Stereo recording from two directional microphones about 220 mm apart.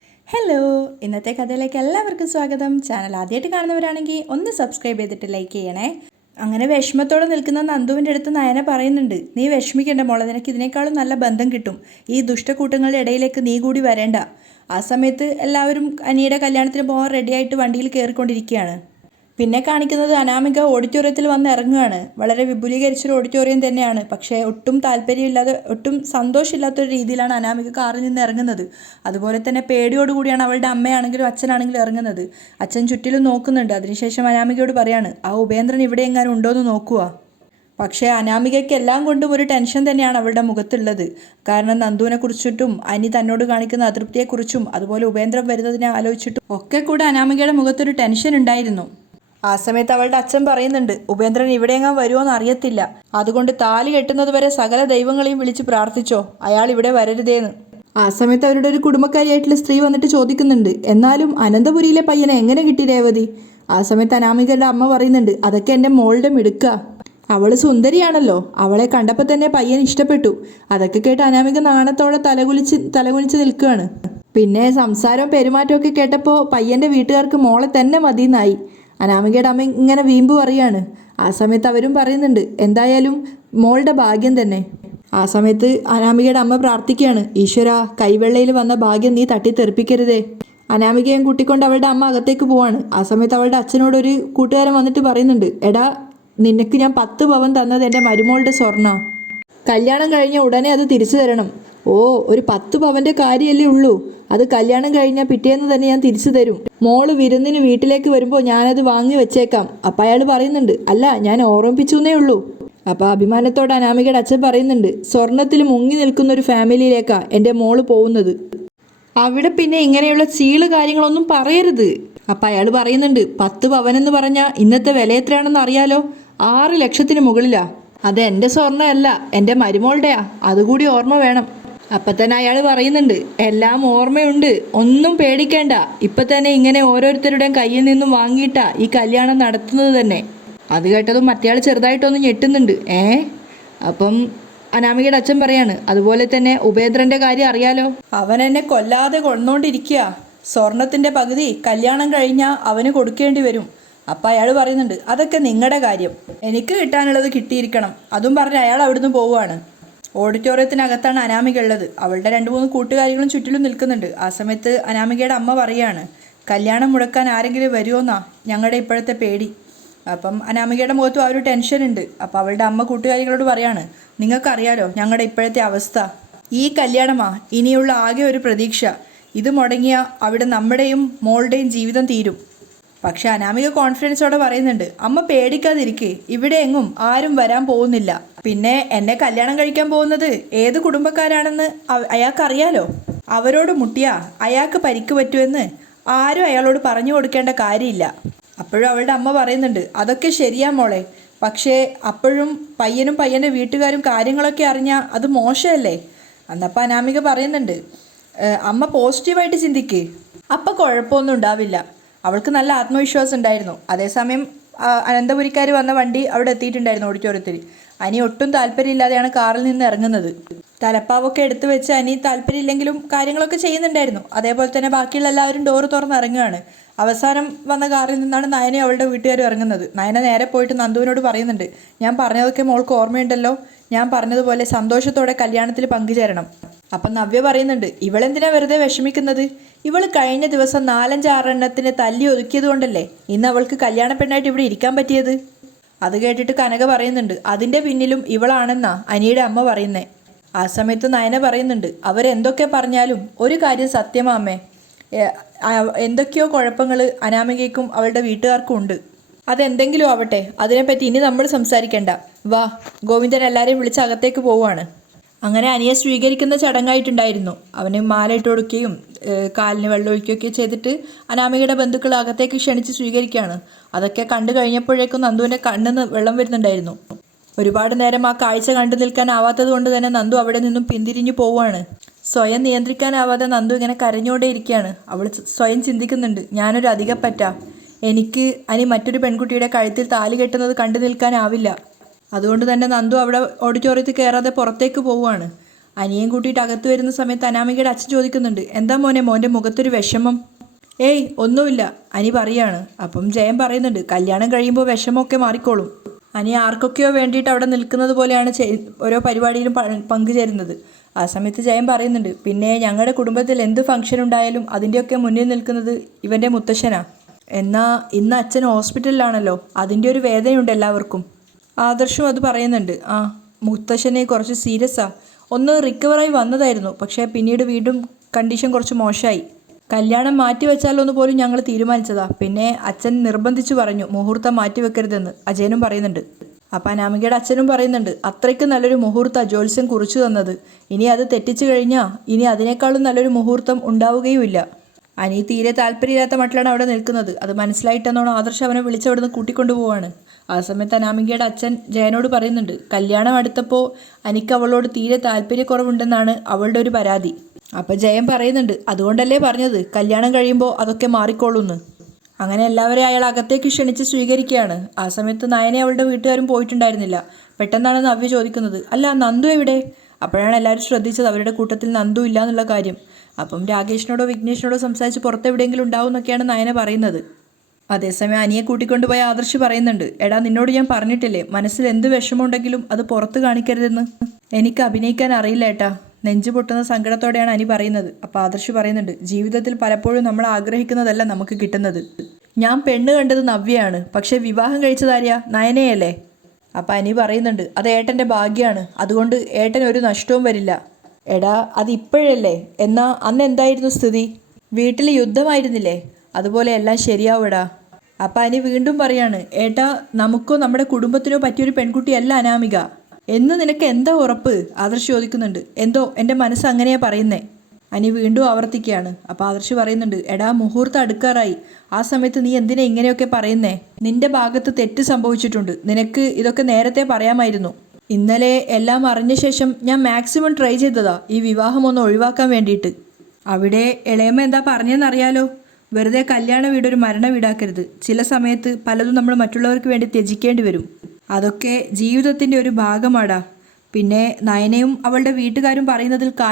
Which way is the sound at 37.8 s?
30° right (ahead or behind).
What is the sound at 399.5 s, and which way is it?
A woman's voice, 30° right (ahead or behind).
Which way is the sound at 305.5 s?
30° right (ahead or behind).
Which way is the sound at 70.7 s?
50° right (ahead or behind).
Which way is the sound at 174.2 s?
35° right (ahead or behind).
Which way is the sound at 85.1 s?
30° right (ahead or behind).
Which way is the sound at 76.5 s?
45° right (ahead or behind).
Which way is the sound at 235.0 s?
25° right (ahead or behind).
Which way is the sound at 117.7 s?
35° right (ahead or behind).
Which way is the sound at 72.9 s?
35° right (ahead or behind).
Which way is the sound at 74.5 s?
35° right (ahead or behind).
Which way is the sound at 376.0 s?
25° right (ahead or behind).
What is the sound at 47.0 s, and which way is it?
A woman's voice, 25° right (ahead or behind).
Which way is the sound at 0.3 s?
30° right (ahead or behind).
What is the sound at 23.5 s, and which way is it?
Speech, 25° right (ahead or behind).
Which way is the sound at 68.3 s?
25° right (ahead or behind).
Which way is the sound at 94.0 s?
30° right (ahead or behind).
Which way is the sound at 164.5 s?
35° right (ahead or behind).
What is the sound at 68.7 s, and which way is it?
A woman's voice, 45° right (ahead or behind).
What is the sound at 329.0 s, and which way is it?
Speech, 30° right (ahead or behind).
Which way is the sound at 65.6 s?
50° right (ahead or behind).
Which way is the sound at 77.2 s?
30° right (ahead or behind).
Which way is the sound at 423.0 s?
30° right (ahead or behind).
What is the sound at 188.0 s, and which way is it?
A woman's voice, 30° right (ahead or behind).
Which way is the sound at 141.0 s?
40° right (ahead or behind).